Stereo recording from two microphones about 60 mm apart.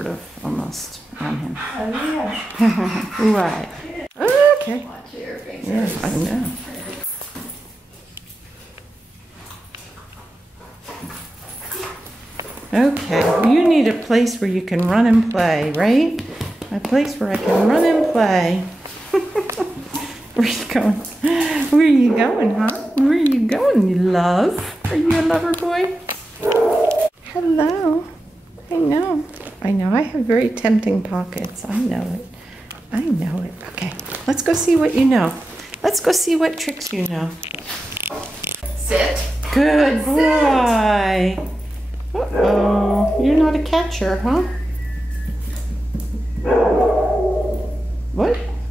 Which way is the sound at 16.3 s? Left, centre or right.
Centre.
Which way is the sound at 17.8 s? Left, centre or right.
Centre.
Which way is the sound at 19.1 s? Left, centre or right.
Centre.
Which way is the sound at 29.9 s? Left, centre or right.
Centre.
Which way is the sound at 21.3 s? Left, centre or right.
Centre.